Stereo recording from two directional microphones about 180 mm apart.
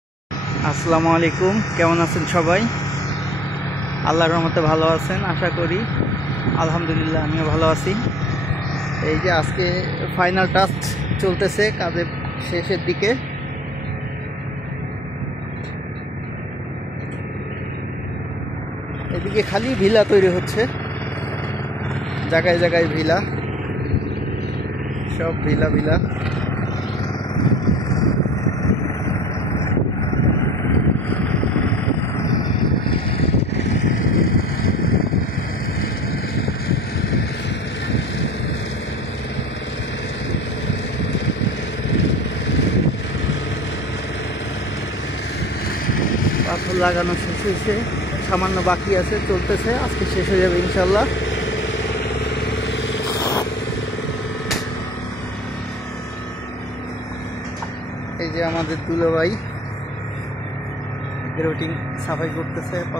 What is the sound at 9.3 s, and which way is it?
Speech, 30° left (ahead or behind).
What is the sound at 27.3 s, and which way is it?
Vehicle, 25° left (ahead or behind).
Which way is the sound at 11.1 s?
15° left (ahead or behind).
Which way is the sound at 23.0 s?
20° left (ahead or behind).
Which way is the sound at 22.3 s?
Centre (ahead or behind).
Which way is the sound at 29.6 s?
15° left (ahead or behind).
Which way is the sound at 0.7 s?
Centre (ahead or behind).